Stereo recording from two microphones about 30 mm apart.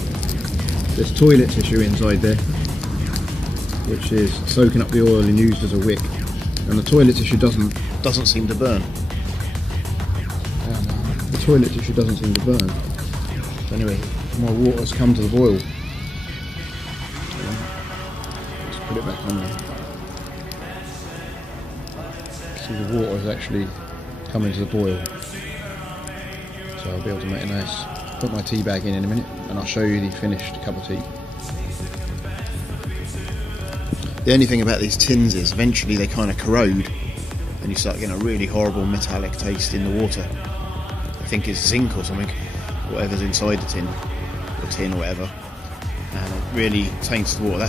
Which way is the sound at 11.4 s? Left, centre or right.
Centre.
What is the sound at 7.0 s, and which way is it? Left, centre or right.
Speech, centre.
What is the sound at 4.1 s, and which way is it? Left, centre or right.
Speech, centre.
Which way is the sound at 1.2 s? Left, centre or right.
Centre.